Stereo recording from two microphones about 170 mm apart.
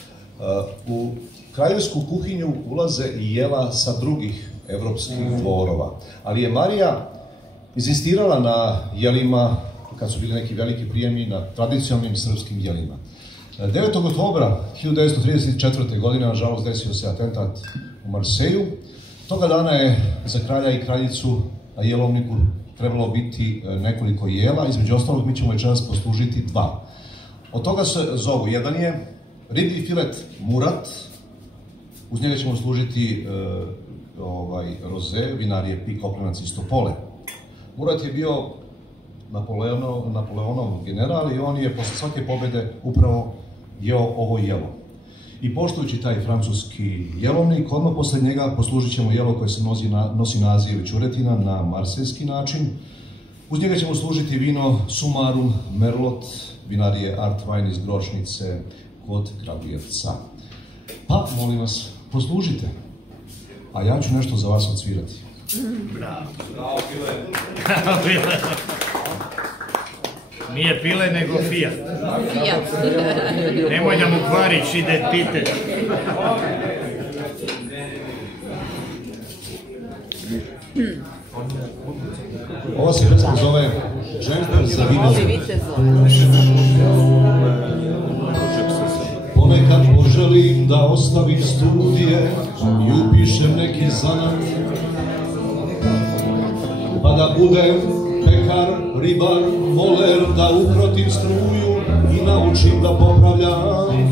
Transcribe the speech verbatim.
U kraljevsku kuhinju ulaze i jela sa drugih evropskih dvorova, ali je Marija insistirala na jelima, kad su bili neki veliki prijemi, na tradicionalnim srpskim jelima. devetog oktobra hiljadu devetsto trideset četvrte. godine, nažalost, desio se atentat u Marseju. Toga dana je za kralja i kraljicu na jelovniku trebalo biti nekoliko jela, između ostalog mi ćemo večeras poslužiti dva. Od toga se zovu, jedan je riblji filet murat, uz njega ćemo služiti e, ovaj, roze, vinarije Pik, Oplenac iz Topole. Murat je bio Napoleonov, Napoleonov general i on je posle svake pobede upravo jeo ovo jelo. I poštujući taj francuski jelovnik, odmah posle njega poslužit ćemo jelo koje se nosi, na, nosi naziv ćuretina na marsejski način. Uz njega ćemo služiti vino Sumarum Merlot, vinarije Art Wine iz Grošnice kod Kragujevca. Pa, molim vas, poslužite, a ja ću nešto za vas odsvirati. Bravo. Bravo, Pile. Nije Pile, nego Fijat. Nemoj da mu kvariš identitet. Ova se pesma zove Džemper za vino. Ponekad poželim da ostavim studije i upišem neki zanat, pa da budem pekar, ribar, moler, da ukrotim struju i naučim da popravljam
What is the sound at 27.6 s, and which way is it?
A man's voice, 30° left (ahead or behind).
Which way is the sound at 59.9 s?
30° left (ahead or behind).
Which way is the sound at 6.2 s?
25° left (ahead or behind).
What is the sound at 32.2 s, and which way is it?
A man's voice, 30° left (ahead or behind).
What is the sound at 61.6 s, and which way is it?
A man's voice, 30° left (ahead or behind).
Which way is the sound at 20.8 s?
30° left (ahead or behind).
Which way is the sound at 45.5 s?
30° left (ahead or behind).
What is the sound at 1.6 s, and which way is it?
A man's voice, 20° left (ahead or behind).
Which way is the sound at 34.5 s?
30° left (ahead or behind).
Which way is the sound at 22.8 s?
30° left (ahead or behind).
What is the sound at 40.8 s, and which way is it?
A man's voice, 30° left (ahead or behind).